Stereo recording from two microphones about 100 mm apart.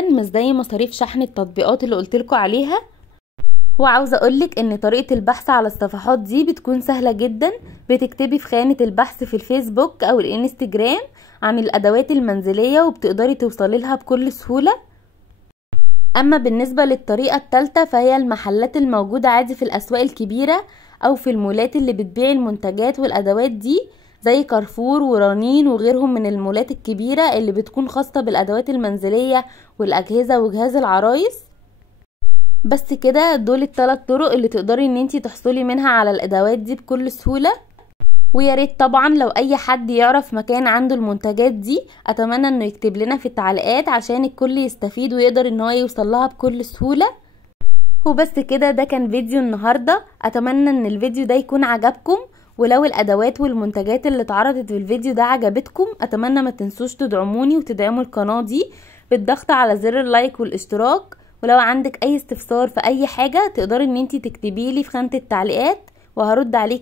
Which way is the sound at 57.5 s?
30° left (ahead or behind).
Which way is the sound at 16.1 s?
40° left (ahead or behind).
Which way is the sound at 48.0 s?
30° left (ahead or behind).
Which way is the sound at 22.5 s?
35° left (ahead or behind).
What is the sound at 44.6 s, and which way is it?
A woman's voice, 40° left (ahead or behind).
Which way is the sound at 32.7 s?
40° left (ahead or behind).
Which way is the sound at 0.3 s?
80° left.